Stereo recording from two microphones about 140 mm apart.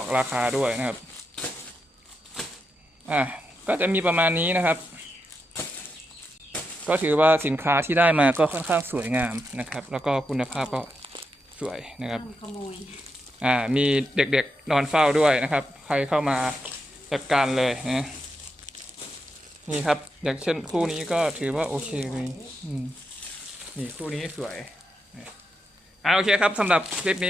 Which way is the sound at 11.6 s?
5° right (ahead or behind).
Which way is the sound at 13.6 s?
5° right (ahead or behind).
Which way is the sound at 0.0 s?
5° right (ahead or behind).